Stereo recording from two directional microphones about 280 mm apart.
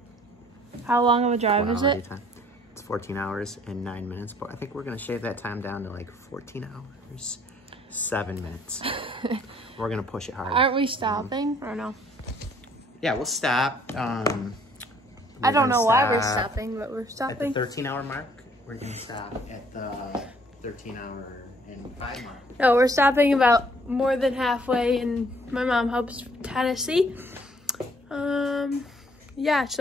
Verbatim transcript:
How long of a drive is it? Time. It's fourteen hours and nine minutes, but I think we're gonna shave that time down to like fourteen hours, seven minutes. We're gonna push it hard. Aren't we stopping um, or no? Yeah, we'll stop. Um, I don't know why we're stopping, but we're stopping. At the thirteen hour mark, we're gonna stop at the thirteen hour and five mark. No, we're stopping about more than halfway, and my mom helps Tennessee. Um, yeah, so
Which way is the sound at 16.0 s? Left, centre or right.
Centre.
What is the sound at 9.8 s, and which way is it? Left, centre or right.
Speech, centre.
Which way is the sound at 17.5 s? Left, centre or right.
Centre.